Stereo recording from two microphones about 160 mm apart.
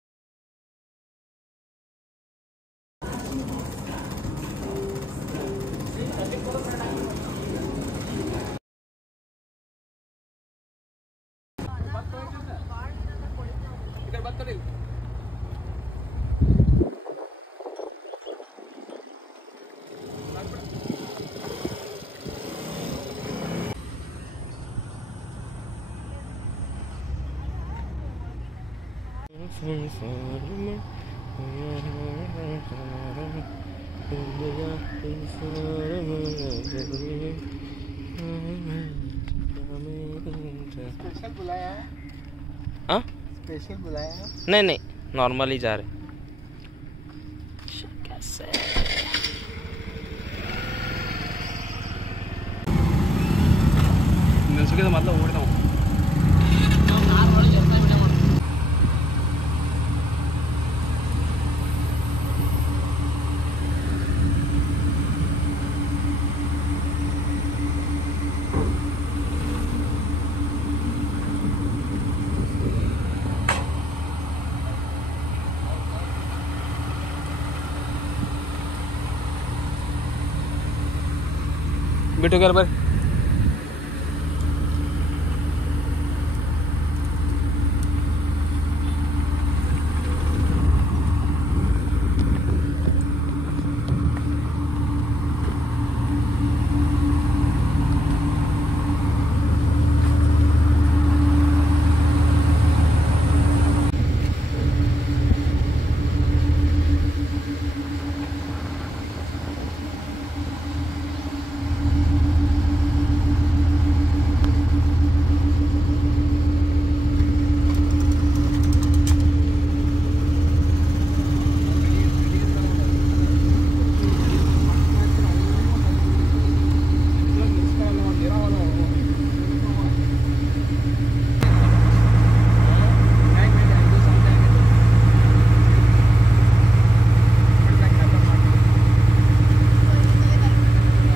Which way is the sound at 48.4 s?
90° right.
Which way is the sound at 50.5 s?
85° right.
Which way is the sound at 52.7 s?
Centre (ahead or behind).